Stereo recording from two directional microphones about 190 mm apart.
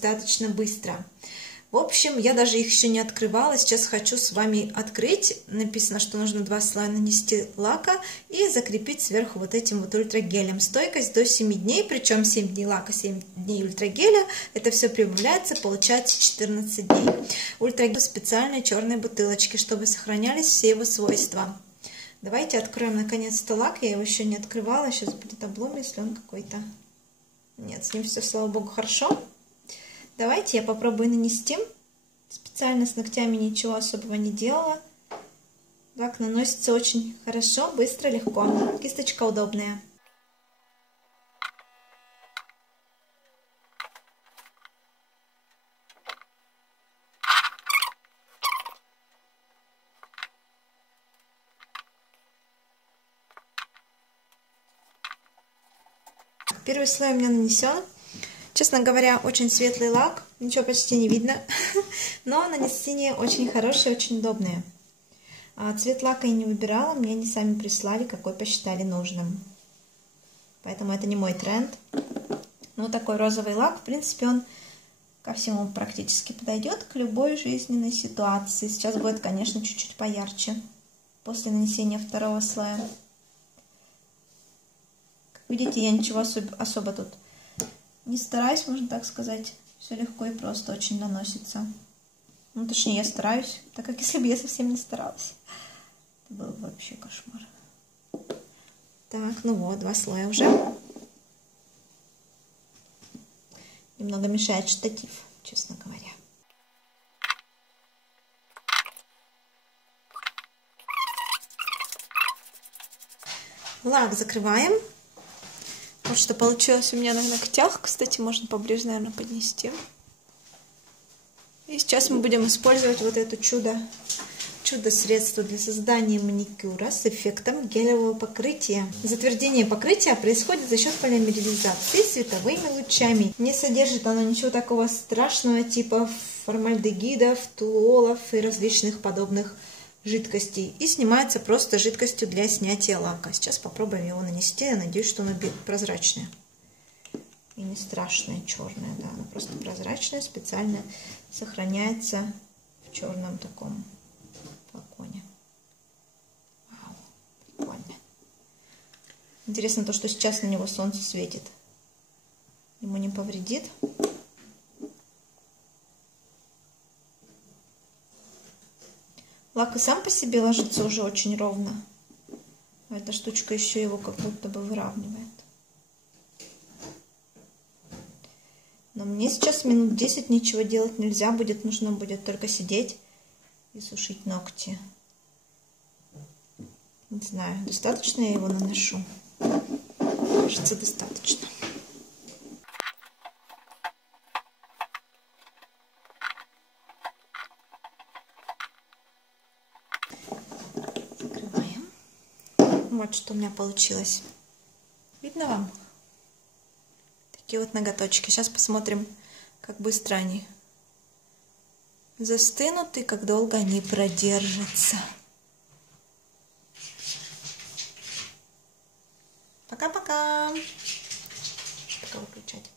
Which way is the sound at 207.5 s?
50° right (ahead or behind).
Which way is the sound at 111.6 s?
5° right (ahead or behind).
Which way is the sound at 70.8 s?
40° right (ahead or behind).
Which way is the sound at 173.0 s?
35° right (ahead or behind).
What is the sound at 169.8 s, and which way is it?
A woman's voice, 40° right (ahead or behind).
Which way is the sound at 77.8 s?
30° right (ahead or behind).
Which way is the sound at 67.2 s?
40° right (ahead or behind).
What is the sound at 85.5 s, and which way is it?
Speech, 35° right (ahead or behind).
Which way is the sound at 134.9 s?
45° right (ahead or behind).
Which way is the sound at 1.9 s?
50° right (ahead or behind).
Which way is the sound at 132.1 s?
50° right (ahead or behind).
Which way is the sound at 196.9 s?
Centre (ahead or behind).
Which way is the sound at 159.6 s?
35° right (ahead or behind).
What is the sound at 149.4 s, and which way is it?
Speech, 45° right (ahead or behind).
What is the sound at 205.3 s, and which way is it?
Speech, 45° right (ahead or behind).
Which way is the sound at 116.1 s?
50° right (ahead or behind).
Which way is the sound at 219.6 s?
50° right (ahead or behind).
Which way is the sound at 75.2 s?
30° right (ahead or behind).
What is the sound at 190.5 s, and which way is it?
Speech, 40° right (ahead or behind).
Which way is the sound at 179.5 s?
40° right (ahead or behind).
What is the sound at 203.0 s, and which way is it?
Speech, 45° right (ahead or behind).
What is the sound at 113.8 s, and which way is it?
A woman's voice, 50° right (ahead or behind).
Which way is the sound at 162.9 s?
40° right (ahead or behind).